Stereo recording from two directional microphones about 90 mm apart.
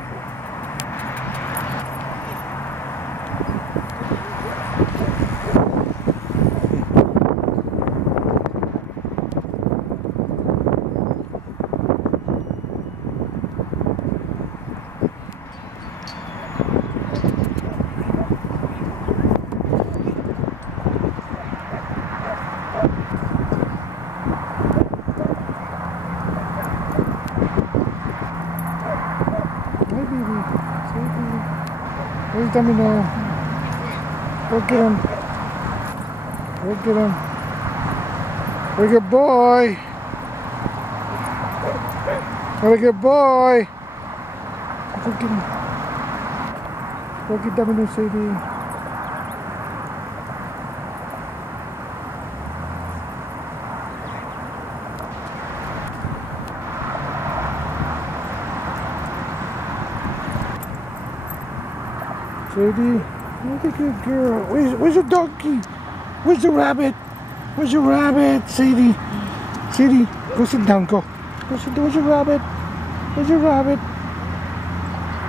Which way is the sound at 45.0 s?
30° right (ahead or behind).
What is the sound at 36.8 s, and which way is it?
Speech, 30° right (ahead or behind).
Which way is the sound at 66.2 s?
Centre (ahead or behind).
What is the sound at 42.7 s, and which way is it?
Speech, 5° left (ahead or behind).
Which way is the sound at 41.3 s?
30° right (ahead or behind).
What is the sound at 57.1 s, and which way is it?
Vehicle, 30° right (ahead or behind).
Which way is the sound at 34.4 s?
30° right (ahead or behind).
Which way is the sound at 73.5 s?
10° left (ahead or behind).